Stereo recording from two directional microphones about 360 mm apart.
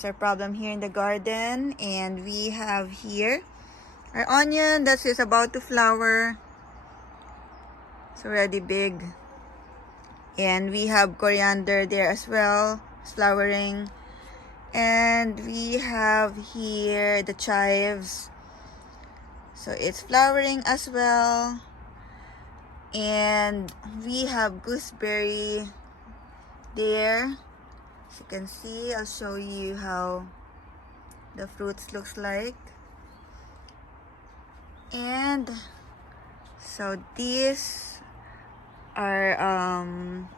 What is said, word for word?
Our problem here in the garden, and we have here our onion that is about to flower. It's already big, and we have coriander there as well, it's flowering, and we have here the chives, so it's flowering as well, and we have gooseberry there. As you can see, I'll show you how the fruits looks like. And so these are um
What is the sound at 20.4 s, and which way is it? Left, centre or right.
Speech, centre.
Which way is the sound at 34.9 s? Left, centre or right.
Centre.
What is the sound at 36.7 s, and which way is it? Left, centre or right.
Speech, centre.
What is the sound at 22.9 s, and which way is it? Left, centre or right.
Speech, centre.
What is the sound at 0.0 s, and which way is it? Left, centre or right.
Speech, centre.